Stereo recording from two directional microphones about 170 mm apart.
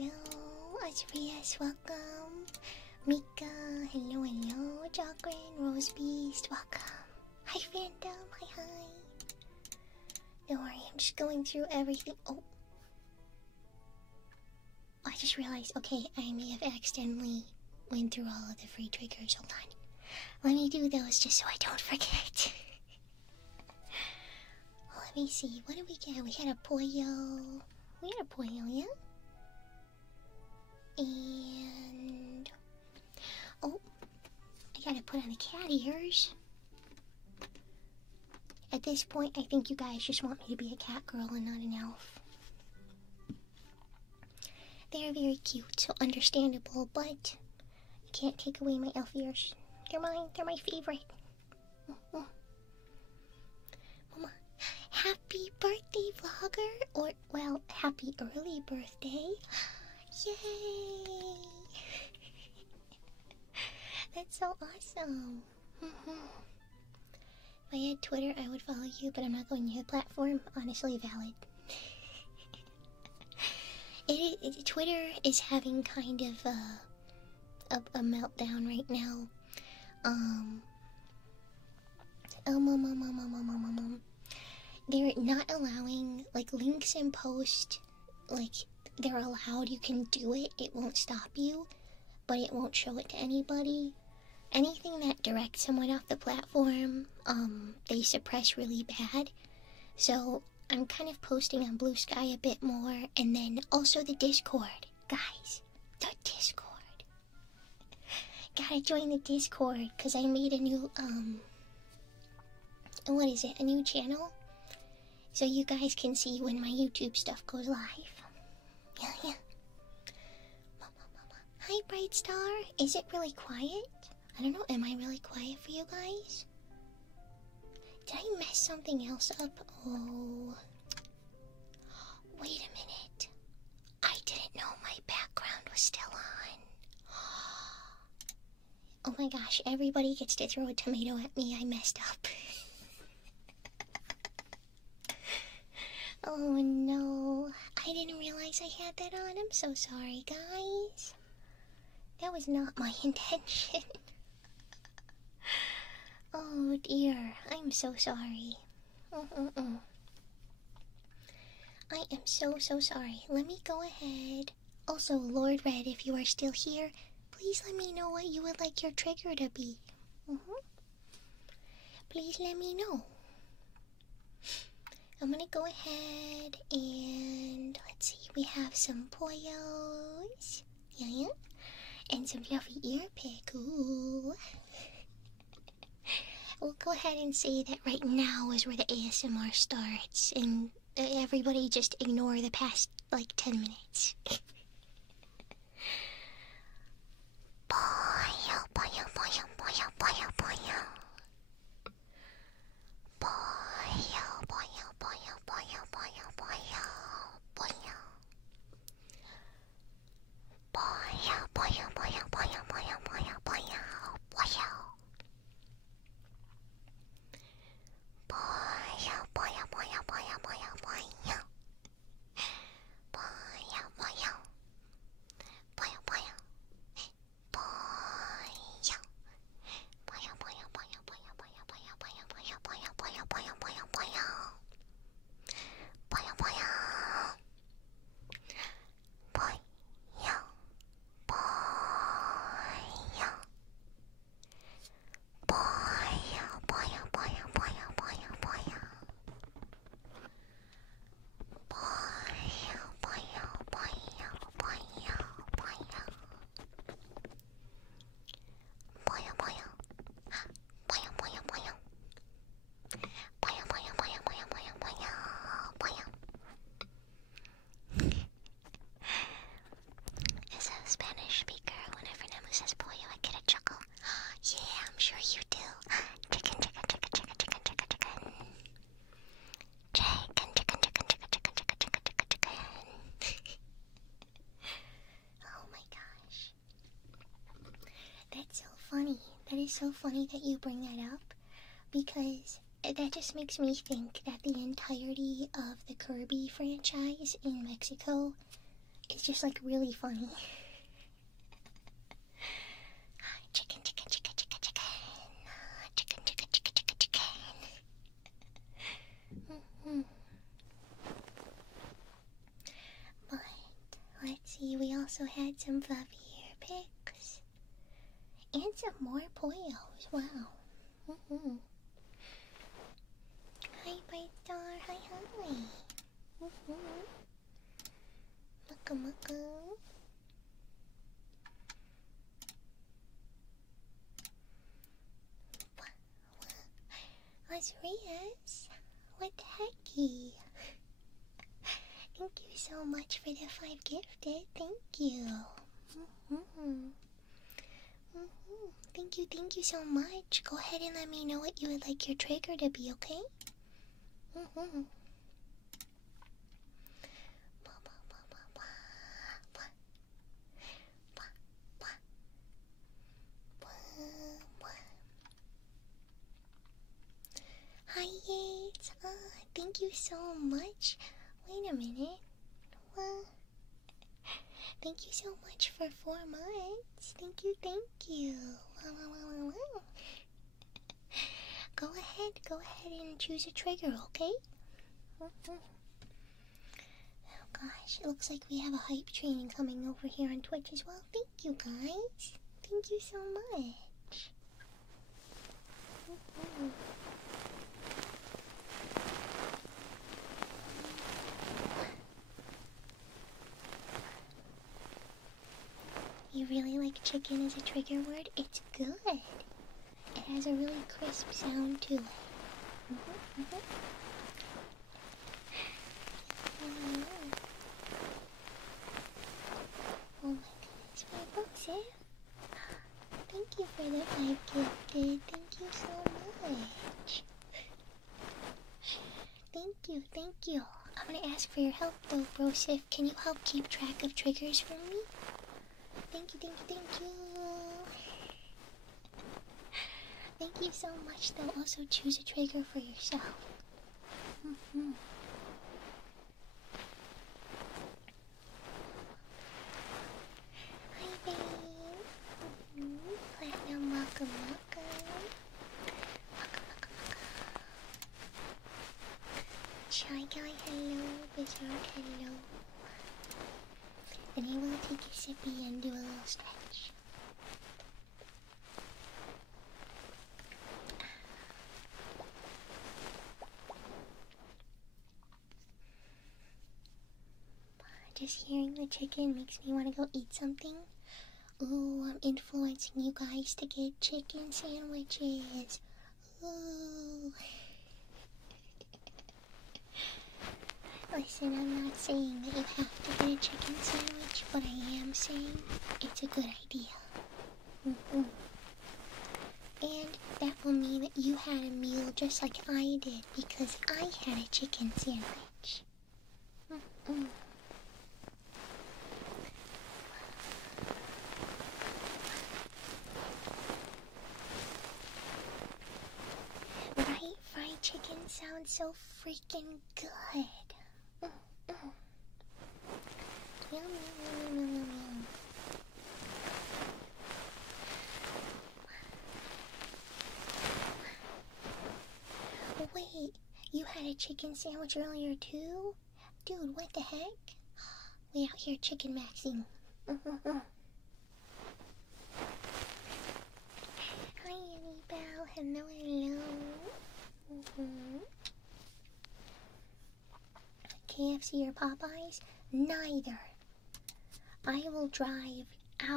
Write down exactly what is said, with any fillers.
Hello, Asrias, welcome. Mika, hello, hello. Jogren, Rose Beast, welcome. Hi, Phantom, hi, hi. Don't worry, I'm just going through everything. Oh, I just realized, okay, I may have accidentally went through all of the free triggers. Hold on. Let me do those just so I don't forget. Let me see, what did we get? We had a Pollo. We had a Pollo, yeah? And... oh, I gotta put on the cat ears. At this point, I think you guys just want me to be a cat girl and not an elf. They're very cute, so understandable, but you can't take away my elf ears. They're mine, they're my favorite. Mm-hmm. Mama, happy birthday, vlogger! Or, well, happy early birthday. Yay! That's so awesome. Mm-hmm. If I had Twitter, I would follow you, but I'm not going near the platform. Honestly, valid. it, it, Twitter is having kind of a, a, a meltdown right now. Um. Um, um, um, um, um, um, um, um. They're not allowing, like, links and posts, like, they're allowed, you can do it, it won't stop you, but it won't show it to anybody. Anything that directs someone off the platform, um, they suppress really bad. So, I'm kind of posting on Blue Sky a bit more, and then also the Discord. Guys, the Discord. Gotta join the Discord, because I made a new, um, what is it, a new channel? So you guys can see when my YouTube stuff goes live. Yeah, yeah. Mama, mama. Hi, Bright Star. Is it really quiet? I don't know, am I really quiet for you guys? Did I mess something else up? Oh. Wait a minute. I didn't know my background was still on. Oh my gosh, everybody gets to throw a tomato at me. I messed up. Oh no, I didn't realize I had that on. I'm so sorry, guys. That was not my intention. Oh dear, I'm so sorry. Mm-mm-mm. I am so, so sorry. Let me go ahead. Also, Lord Red, if you are still here, please let me know what you would like your trigger to be. Mm-hmm. Please let me know. I'm gonna go ahead and let's see, we have some Pollos, yeah, yeah, and some fluffy ear pick. Ooh. We'll go ahead and say that right now is where the A S M R starts, and everybody just ignore the past like ten minutes. Pollo, pollo, pollo, pollo, pollo, pollo. Pollo, pollo, pollo, pollo, pollo, pollo, pollo. Pollo, pollo, pollo, pollo, pollo, pollo, pollo, pollo. Pollo, pollo, pollo, pollo, pollo, pollo. Pollo, pollo. Pollo, pollo. Pollo. Pollo, pollo, pollo, pollo, pollo, pollo, pollo, pollo, pollo, pollo, pollo, pollo, pollo. Pollo, pollo. Pollo. Pollo. Pollo, pollo, pollo, pollo, pollo, pollo. Pollo, pollo, pollo, pollo, pollo. Pollo, pollo. Pollo, pollo, pollo. Pollo, pollo, pollo, pollo, pollo, pollo, pollo. As a Spanish speaker, whenever Nemo says pollo, I get a chuckle. Yeah, I'm sure you do. Chicken, chicken, chicken, chicken, chicken, chicken, chicken. Chicken, chicken, chicken, chicken, chicken, chicken, chicken, chicken, chicken. Oh my gosh. That's so funny. That is so funny that you bring that up, because that just makes me think that the entirety of the Kirby franchise in Mexico is just like really funny. Chicken, chicken, chicken, chicken, chicken. Chicken, chicken, chicken, chicken, chicken. Mm-hmm. But let's see, we also had some fluffy hair pics. And some more Poyos. Wow. Mm-hmm. Hi, Bright Star. Hi, hi. Mm-hmm. Mucka, mucka. Azrias, what the hecky? Thank you so much for the five gifted. Thank you. Mm-hmm. Mm-hmm. Thank you, thank you so much. Go ahead and let me know what you would like your trigger to be, okay? Mm-hmm. Hi, Yates. Uh, thank you so much. Wait a minute. Uh, thank you so much for four months. Thank you, thank you. Wow, wow, wow, wow. Go ahead, go ahead and choose a trigger, okay? Mm-hmm. Oh gosh, it looks like we have a hype train coming over here on Twitch as well. Thank you, guys. Thank you so much. Mm-hmm. You really like chicken as a trigger word? It's good. It has a really crisp sound to it. Mm-hmm, mm-hmm. Mm-hmm. Oh my goodness, my books here. Thank you for the five gifted. Thank you so much. Thank you, thank you. I'm gonna ask for your help though, Brosif. Can you help keep track of triggers for me? Thank you, thank you, thank you. Thank you so much. Though also choose a trigger for yourself. Mm-hmm. Hi, babe. Mm-hmm. Platinum, welcome, welcome. Welcome, welcome, welcome. Shy Guy, hello. Berserk, hello. Then I will take a sippy and do a little stretch. Just hearing the chicken makes me want to go eat something. Ooh, I'm influencing you guys to get chicken sandwiches. Ooh. Listen, I'm not saying that you have to get a chicken sandwich, but I am saying it's a good idea. Mm-hmm. And that will mean that you had a meal just like I did, because I had a chicken sandwich. Mm-hmm. Right? Fried chicken sounds so freaking good. Mm, mm. Yum, yum, yum, yum, yum. Wait, you had a chicken sandwich earlier too? Dude, what the heck? We out here chicken maxing. Mm-hmm. Hi, Annie Bell. Hello, hello. Mm-hmm. K F C or Popeyes? Neither. I will drive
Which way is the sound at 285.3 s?
10° right (ahead or behind).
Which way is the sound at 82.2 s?
15° right (ahead or behind).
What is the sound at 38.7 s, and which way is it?
Speech, 20° left (ahead or behind).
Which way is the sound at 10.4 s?
15° left (ahead or behind).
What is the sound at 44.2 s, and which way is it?
Speech, 10° right (ahead or behind).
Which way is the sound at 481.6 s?
30° right (ahead or behind).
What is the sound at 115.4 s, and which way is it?
A child's voice, 40° right (ahead or behind).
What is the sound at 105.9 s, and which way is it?
Whispering, 40° right (ahead or behind).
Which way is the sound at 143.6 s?
15° left (ahead or behind).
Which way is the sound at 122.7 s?
20° left (ahead or behind).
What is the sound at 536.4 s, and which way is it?
Speech, 20° right (ahead or behind).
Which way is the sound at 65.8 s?
Centre (ahead or behind).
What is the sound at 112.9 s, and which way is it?
A child's voice, 30° right (ahead or behind).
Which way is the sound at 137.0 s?
35° right (ahead or behind).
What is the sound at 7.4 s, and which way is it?
Music, centre (ahead or behind).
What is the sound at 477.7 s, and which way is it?
Whispering, 10° right (ahead or behind).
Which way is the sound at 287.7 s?
Centre (ahead or behind).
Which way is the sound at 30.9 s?
30° left (ahead or behind).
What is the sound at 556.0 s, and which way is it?
Speech, centre (ahead or behind).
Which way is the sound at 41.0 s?
25° right (ahead or behind).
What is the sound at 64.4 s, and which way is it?
Speech, 20° right (ahead or behind).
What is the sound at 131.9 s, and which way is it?
Whispering, 40° right (ahead or behind).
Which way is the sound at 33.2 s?
25° left (ahead or behind).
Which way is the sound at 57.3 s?
5° left (ahead or behind).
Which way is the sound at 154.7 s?
5° left (ahead or behind).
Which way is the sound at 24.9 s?
30° left (ahead or behind).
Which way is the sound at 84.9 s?
30° right (ahead or behind).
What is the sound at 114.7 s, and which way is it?
Music, 30° right (ahead or behind).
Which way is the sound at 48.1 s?
5° right (ahead or behind).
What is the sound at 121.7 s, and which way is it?
Speech, 35° left (ahead or behind).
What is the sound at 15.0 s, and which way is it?
A woman's voice, 10° left (ahead or behind).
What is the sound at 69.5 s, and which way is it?
Speech, 25° right (ahead or behind).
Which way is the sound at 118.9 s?
25° left (ahead or behind).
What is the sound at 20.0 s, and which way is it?
Music, centre (ahead or behind).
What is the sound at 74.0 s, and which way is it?
Speech, 30° left (ahead or behind).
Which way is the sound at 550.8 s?
10° right (ahead or behind).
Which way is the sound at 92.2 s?
30° right (ahead or behind).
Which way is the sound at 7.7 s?
10° right (ahead or behind).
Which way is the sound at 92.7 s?
35° right (ahead or behind).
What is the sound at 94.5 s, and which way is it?
Speech, 15° left (ahead or behind).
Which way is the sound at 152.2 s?
10° right (ahead or behind).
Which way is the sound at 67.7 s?
40° right (ahead or behind).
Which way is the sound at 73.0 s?
15° left (ahead or behind).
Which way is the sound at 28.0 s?
Centre (ahead or behind).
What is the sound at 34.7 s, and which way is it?
Speech, 15° left (ahead or behind).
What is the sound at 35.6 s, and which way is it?
Music, 25° left (ahead or behind).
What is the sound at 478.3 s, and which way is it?
Speech, 15° right (ahead or behind).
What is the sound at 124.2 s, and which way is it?
A woman's voice, 20° right (ahead or behind).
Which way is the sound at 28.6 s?
20° left (ahead or behind).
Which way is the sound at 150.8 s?
Centre (ahead or behind).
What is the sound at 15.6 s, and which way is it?
Speech, 20° right (ahead or behind).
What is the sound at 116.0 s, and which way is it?
A woman's voice, 45° right (ahead or behind).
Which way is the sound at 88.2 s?
35° right (ahead or behind).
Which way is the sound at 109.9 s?
25° right (ahead or behind).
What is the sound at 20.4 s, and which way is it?
Speech, 20° left (ahead or behind).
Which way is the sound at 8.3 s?
5° left (ahead or behind).